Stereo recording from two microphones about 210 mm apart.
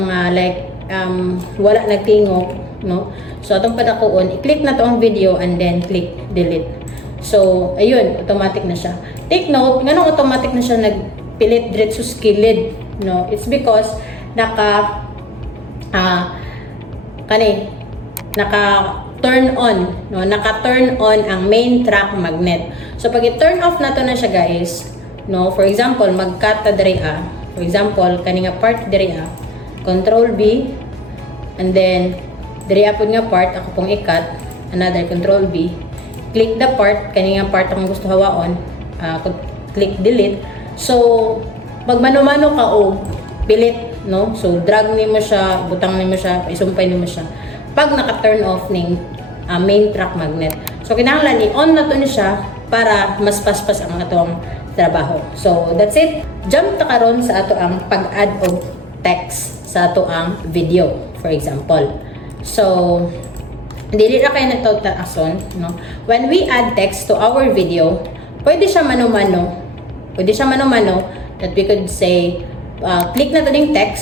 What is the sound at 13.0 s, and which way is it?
A woman's voice, 25° left (ahead or behind).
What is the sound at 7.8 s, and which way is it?
A woman's voice, 5° left (ahead or behind).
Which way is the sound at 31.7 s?
5° left (ahead or behind).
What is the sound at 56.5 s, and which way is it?
A woman's voice, 5° left (ahead or behind).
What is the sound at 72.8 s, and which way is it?
A woman's voice, centre (ahead or behind).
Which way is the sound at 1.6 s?
Centre (ahead or behind).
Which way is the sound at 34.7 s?
Centre (ahead or behind).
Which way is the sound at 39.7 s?
5° left (ahead or behind).